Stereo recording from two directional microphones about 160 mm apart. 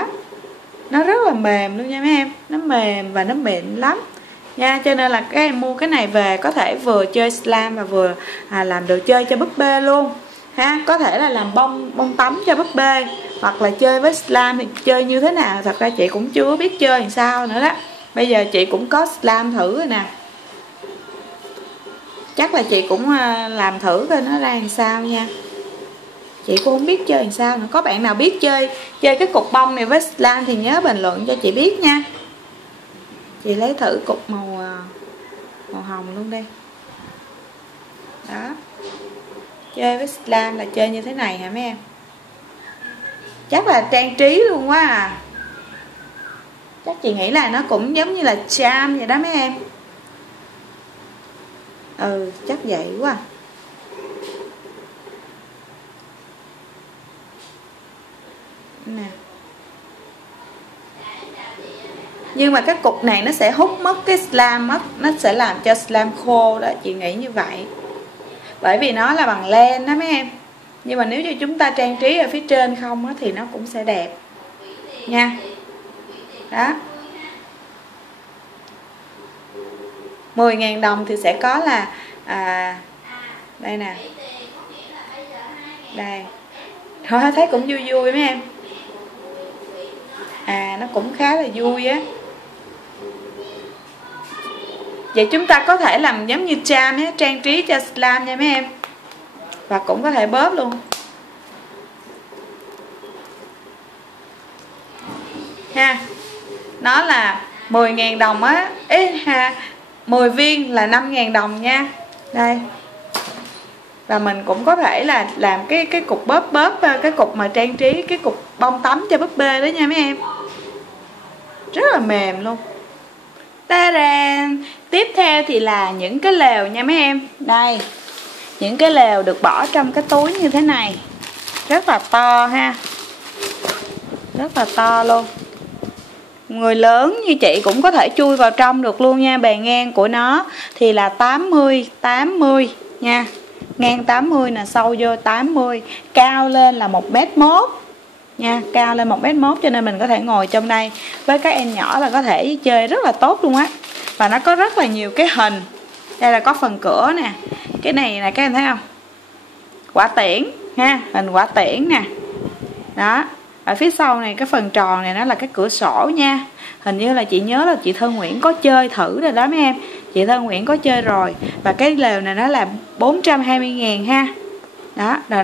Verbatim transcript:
Nó rất là mềm luôn nha mấy em. Nó mềm và nó mịn lắm nha. Cho nên là các em mua cái này về có thể vừa chơi slime và vừa à, làm đồ chơi cho búp bê luôn ha. Có thể là làm bông bông tắm cho búp bê, hoặc là chơi với slime thì chơi như thế nào, thật ra chị cũng chưa biết chơi làm sao nữa đó. Bây giờ chị cũng có slime thử rồi nè, chắc là chị cũng làm thử coi nó ra làm sao nha. Chị cũng không biết chơi làm sao nữa. Có bạn nào biết chơi chơi cái cục bông này với slime thì nhớ bình luận cho chị biết nha. Chị lấy thử cục màu màu hồng luôn đi. Đó, chơi với slime là chơi như thế này hả mấy em? Chắc là trang trí luôn quá à. Chắc chị nghĩ là nó cũng giống như là charm vậy đó mấy em. Ừ, chắc vậy quá. Nè. Nhưng mà cái cục này nó sẽ hút mất cái slime mất, nó sẽ làm cho slime khô đó, chị nghĩ như vậy. Bởi vì nó là bằng len đó mấy em. Nhưng mà nếu như chúng ta trang trí ở phía trên không á, thì nó cũng sẽ đẹp nha. Đó, mười ngàn đồng thì sẽ có là à, đây nè. Đây. Thôi thấy cũng vui vui mấy em. À, nó cũng khá là vui á. Vậy chúng ta có thể làm giống như charm nhé, trang trí cho slime nha mấy em. Và cũng có thể bóp luôn ha. Nó là mười ngàn đồng á. Ê ha, mười viên là năm ngàn đồng nha. Đây. Và mình cũng có thể là làm cái cái cục bóp bóp, cái cục mà trang trí, cái cục bông tắm cho búp bê đó nha mấy em. Rất là mềm luôn. Ta-da! Tiếp theo thì là những cái lều nha mấy em. Đây, những cái lều được bỏ trong cái túi như thế này. Rất là to ha. Rất là to luôn. Người lớn như chị cũng có thể chui vào trong được luôn nha. Bề ngang của nó thì là tám mươi, tám mươi nha. Ngang tám mươi nè, sâu vô tám mươi. Cao lên là một mét mốt nha. Cao lên một mét mốt, cho nên mình có thể ngồi trong đây. Với các em nhỏ là có thể chơi rất là tốt luôn á. Và nó có rất là nhiều cái hình. Đây là có phần cửa nè. Cái này nè, các em thấy không? Quả tiễn ha, hình quả tiễn nè. Đó. Ở phía sau này cái phần tròn này nó là cái cửa sổ nha. Hình như là chị nhớ là chị Thơ Nguyễn có chơi thử rồi đó mấy em. Chị Thơ Nguyễn có chơi rồi. Và cái lều này nó là bốn trăm hai mươi ngàn ha. Đó, rồi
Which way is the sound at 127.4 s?
20° left (ahead or behind).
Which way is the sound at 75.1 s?
5° left (ahead or behind).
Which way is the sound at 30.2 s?
25° right (ahead or behind).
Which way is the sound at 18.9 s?
20° right (ahead or behind).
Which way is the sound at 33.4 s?
20° right (ahead or behind).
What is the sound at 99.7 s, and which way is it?
A woman's voice, 5° left (ahead or behind).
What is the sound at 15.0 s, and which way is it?
A woman's voice, 20° right (ahead or behind).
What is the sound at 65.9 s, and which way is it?
A woman's voice, centre (ahead or behind).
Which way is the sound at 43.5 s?
20° right (ahead or behind).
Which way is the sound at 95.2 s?
5° left (ahead or behind).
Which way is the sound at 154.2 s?
5° left (ahead or behind).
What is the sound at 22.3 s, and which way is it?
A woman's voice, 25° right (ahead or behind).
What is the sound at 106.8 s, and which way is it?
A woman's voice, 5° left (ahead or behind).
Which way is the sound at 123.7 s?
Centre (ahead or behind).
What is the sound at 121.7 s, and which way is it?
A woman's voice, 5° right (ahead or behind).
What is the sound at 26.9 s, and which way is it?
A woman's voice, 30° right (ahead or behind).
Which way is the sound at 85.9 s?
5° left (ahead or behind).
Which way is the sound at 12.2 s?
15° right (ahead or behind).